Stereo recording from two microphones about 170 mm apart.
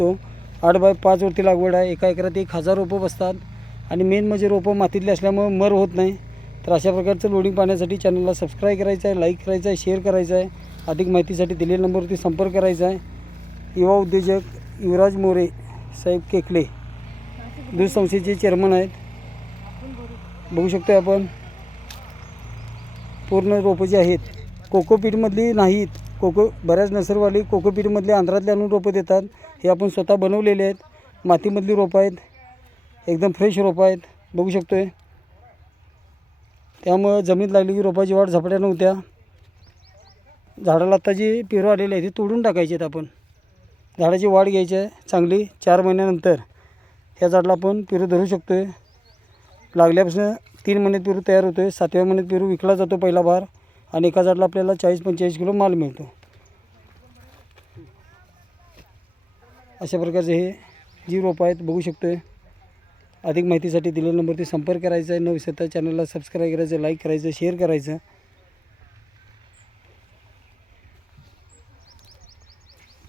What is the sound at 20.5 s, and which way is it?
Speech, 10° left (ahead or behind).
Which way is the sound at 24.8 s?
15° left (ahead or behind).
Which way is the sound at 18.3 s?
10° left (ahead or behind).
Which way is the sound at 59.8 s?
5° left (ahead or behind).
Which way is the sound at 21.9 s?
35° left (ahead or behind).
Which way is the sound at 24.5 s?
Centre (ahead or behind).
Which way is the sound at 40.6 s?
10° left (ahead or behind).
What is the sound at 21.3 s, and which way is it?
Vehicle, 45° left (ahead or behind).